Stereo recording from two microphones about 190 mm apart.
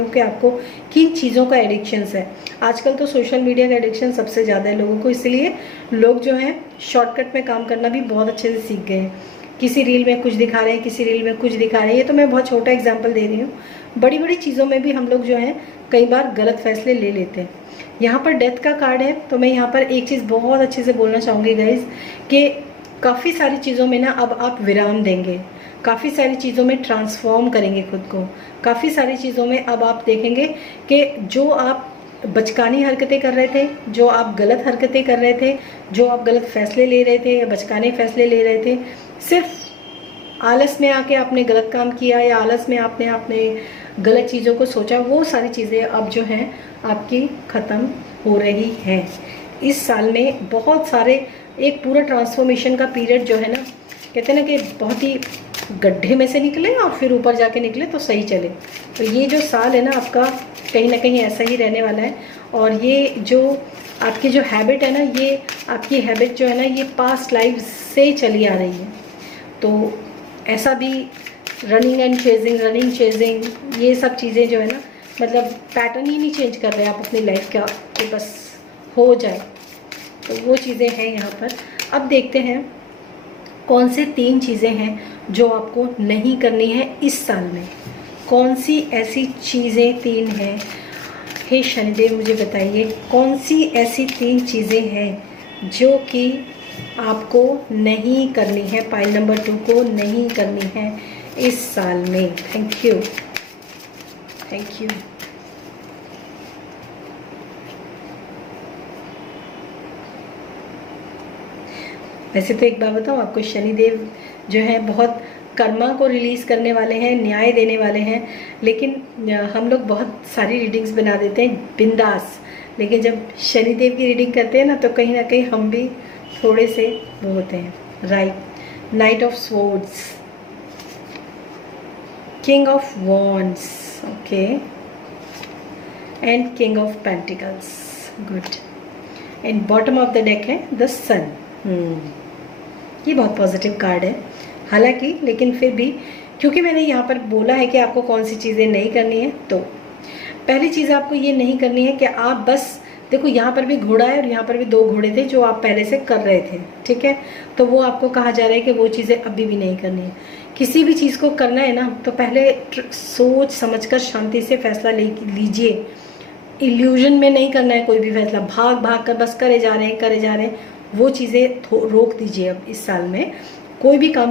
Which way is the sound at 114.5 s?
60° left (ahead or behind).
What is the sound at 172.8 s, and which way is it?
A woman's voice, 60° left (ahead or behind).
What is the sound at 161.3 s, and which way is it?
A woman's voice, 60° left (ahead or behind).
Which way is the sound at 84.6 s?
60° left (ahead or behind).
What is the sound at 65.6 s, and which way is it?
A woman's voice, 60° left (ahead or behind).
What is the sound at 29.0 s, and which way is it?
A woman's voice, 60° left (ahead or behind).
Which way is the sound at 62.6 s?
55° left (ahead or behind).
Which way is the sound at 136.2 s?
60° left (ahead or behind).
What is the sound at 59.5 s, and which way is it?
A woman's voice, 65° left (ahead or behind).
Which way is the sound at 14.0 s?
60° left (ahead or behind).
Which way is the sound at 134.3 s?
55° left (ahead or behind).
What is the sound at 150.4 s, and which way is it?
A woman's voice, 60° left (ahead or behind).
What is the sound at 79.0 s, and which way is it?
A woman's voice, 55° left (ahead or behind).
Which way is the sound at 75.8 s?
55° left (ahead or behind).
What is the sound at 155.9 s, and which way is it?
A woman's voice, 65° left (ahead or behind).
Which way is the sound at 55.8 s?
55° left (ahead or behind).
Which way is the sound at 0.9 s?
60° left (ahead or behind).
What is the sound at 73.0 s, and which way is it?
A woman's voice, 60° left (ahead or behind).